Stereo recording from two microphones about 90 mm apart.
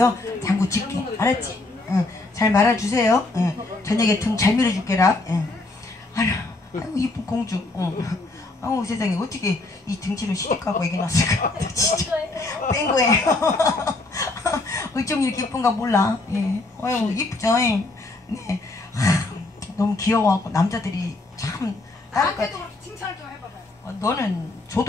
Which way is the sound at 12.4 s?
40° left (ahead or behind).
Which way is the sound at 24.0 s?
35° left (ahead or behind).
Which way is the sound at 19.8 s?
35° left (ahead or behind).